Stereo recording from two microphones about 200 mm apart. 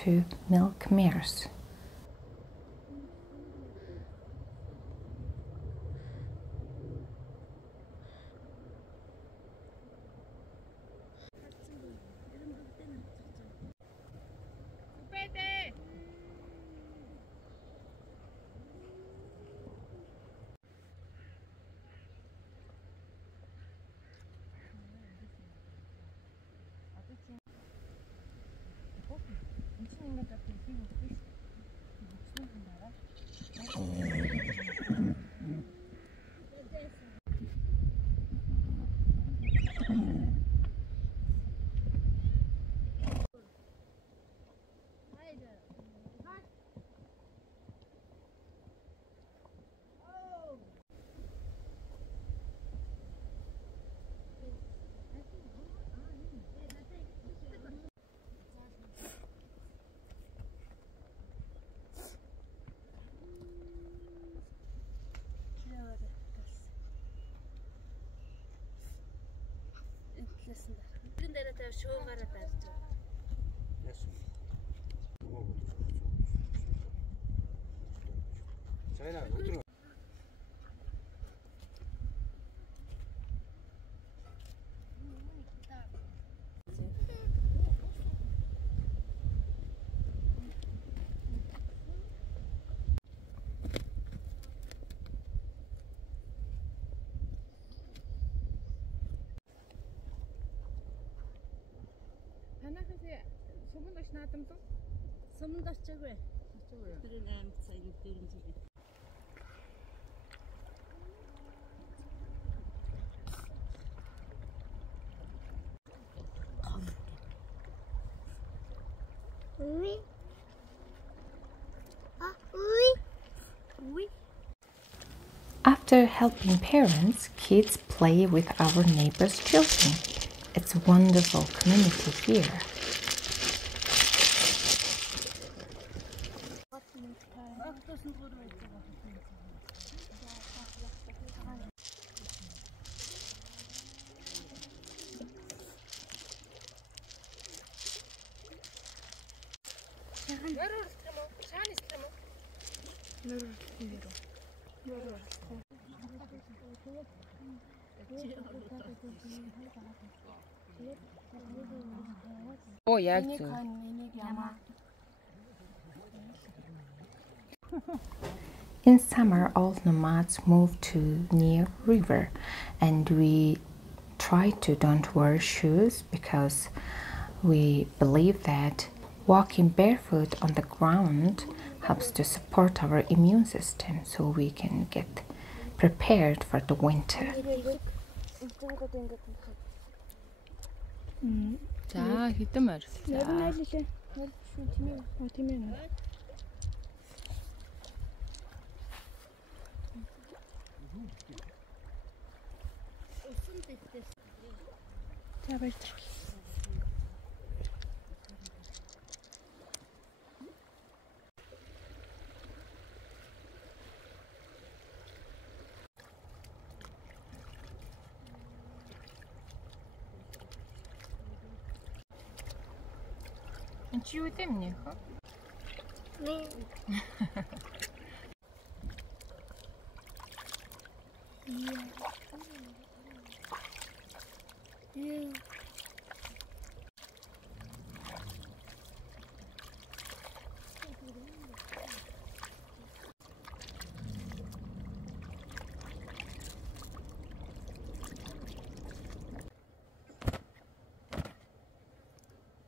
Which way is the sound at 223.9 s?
5° left (ahead or behind).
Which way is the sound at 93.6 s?
65° left (ahead or behind).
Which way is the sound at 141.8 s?
5° right (ahead or behind).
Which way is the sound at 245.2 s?
Centre (ahead or behind).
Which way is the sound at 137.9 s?
15° left (ahead or behind).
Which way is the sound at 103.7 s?
10° right (ahead or behind).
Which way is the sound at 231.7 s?
5° left (ahead or behind).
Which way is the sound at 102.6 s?
5° right (ahead or behind).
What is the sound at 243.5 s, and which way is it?
Boat, 5° left (ahead or behind).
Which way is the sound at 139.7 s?
Centre (ahead or behind).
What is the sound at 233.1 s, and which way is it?
Water, 5° left (ahead or behind).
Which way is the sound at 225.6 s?
5° left (ahead or behind).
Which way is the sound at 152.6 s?
5° right (ahead or behind).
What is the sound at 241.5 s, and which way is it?
Splash, 5° left (ahead or behind).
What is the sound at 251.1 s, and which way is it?
Vehicle, centre (ahead or behind).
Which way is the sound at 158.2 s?
40° right (ahead or behind).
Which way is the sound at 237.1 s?
5° left (ahead or behind).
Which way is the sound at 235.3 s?
5° left (ahead or behind).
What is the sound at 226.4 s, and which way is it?
Boat, 5° left (ahead or behind).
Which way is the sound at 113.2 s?
5° left (ahead or behind).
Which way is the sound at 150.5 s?
45° left (ahead or behind).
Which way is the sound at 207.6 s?
20° left (ahead or behind).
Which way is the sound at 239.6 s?
5° left (ahead or behind).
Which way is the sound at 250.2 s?
Centre (ahead or behind).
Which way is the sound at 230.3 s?
5° left (ahead or behind).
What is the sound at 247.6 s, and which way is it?
Pour, centre (ahead or behind).